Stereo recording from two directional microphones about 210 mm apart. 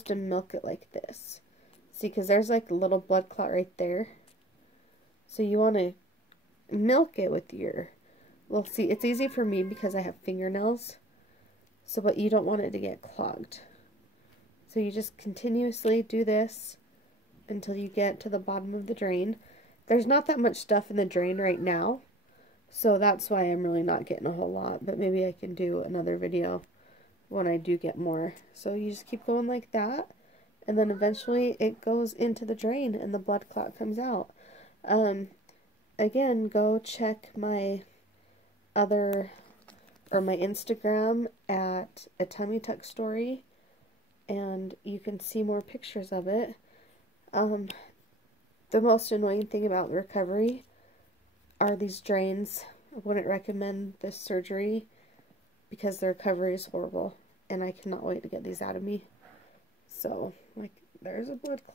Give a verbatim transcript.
to milk it like this. See, because there's like a little blood clot right there. So you want to milk it with your, well, see, it's easy for me because I have fingernails. So, but you don't want it to get clogged. So you just continuously do this until you get to the bottom of the drain. There's not that much stuff in the drain right now, so that's why I'm really not getting a whole lot, but maybe I can do another video when I do get more. So you just keep going like that, and then eventually it goes into the drain and the blood clot comes out. Um, again, go check my other, or my Instagram at A Tummy Tuck Story, and you can see more pictures of it. Um, the most annoying thing about the recovery are these drains. I wouldn't recommend this surgery because the recovery is horrible, and I cannot wait to get these out of me. So, like, there's a blood clot.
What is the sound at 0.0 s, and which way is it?
Speech, 30° left (ahead or behind).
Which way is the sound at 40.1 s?
30° left (ahead or behind).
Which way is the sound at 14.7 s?
30° left (ahead or behind).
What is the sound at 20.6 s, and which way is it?
Speech, 30° left (ahead or behind).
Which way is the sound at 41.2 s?
30° left (ahead or behind).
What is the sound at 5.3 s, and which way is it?
Speech, 30° left (ahead or behind).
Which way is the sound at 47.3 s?
30° left (ahead or behind).